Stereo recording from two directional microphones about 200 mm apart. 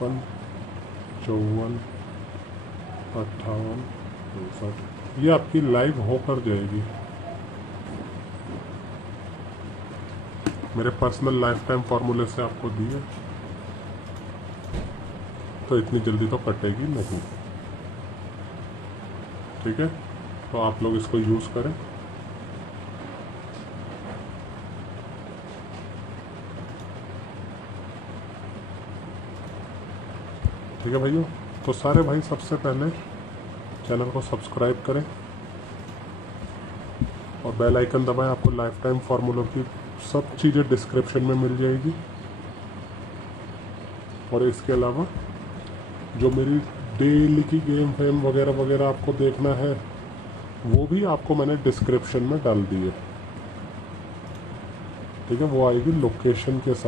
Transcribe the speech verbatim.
चौवन, अट्ठावन, उनसठ, ये आपकी लाइव होकर जाएगी। मेरे पर्सनल लाइफ टाइम फॉर्मूले से आपको दिए, तो इतनी जल्दी तो कटेगी नहीं। ठीक है, तो आप लोग इसको यूज़ करें। ठीक है भाइयों, तो सारे भाई सबसे पहले चैनल को सब्सक्राइब करें और बेल आइकन दबाएं। आपको लाइफ टाइम फार्मूलों की सब चीज़ें डिस्क्रिप्शन में मिल जाएगी। और इसके अलावा जो मेरी डेली की गेम फेम वगैरह वगैरह आपको देखना है, वो भी आपको मैंने डिस्क्रिप्शन में डाल दी है। ठीक है, वो आएगी लोकेशन के साथ।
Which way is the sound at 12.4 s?
30° left (ahead or behind).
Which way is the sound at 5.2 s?
30° left (ahead or behind).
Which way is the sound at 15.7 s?
25° left (ahead or behind).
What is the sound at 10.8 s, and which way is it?
A man's voice, 20° left (ahead or behind).